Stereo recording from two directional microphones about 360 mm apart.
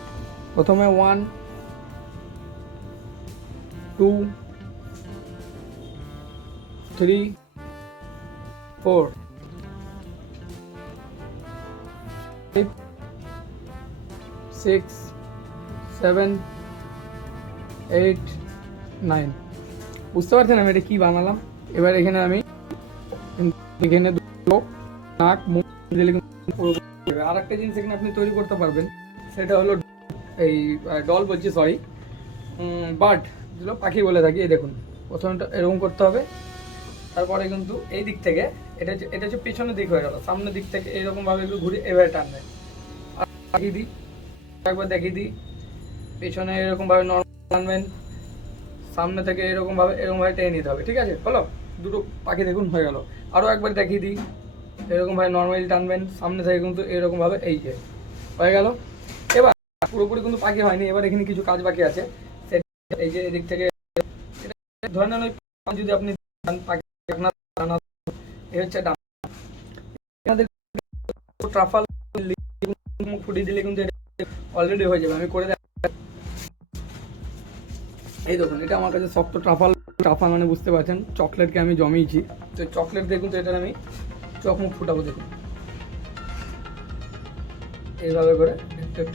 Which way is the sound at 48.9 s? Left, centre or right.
Centre.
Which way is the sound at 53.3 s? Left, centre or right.
Centre.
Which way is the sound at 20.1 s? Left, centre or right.
Centre.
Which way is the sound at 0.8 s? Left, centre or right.
Centre.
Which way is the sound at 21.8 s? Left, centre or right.
Centre.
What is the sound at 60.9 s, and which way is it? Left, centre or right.
Speech, centre.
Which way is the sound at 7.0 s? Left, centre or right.
Centre.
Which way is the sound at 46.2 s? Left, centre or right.
Centre.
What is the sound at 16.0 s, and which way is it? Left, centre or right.
Speech, centre.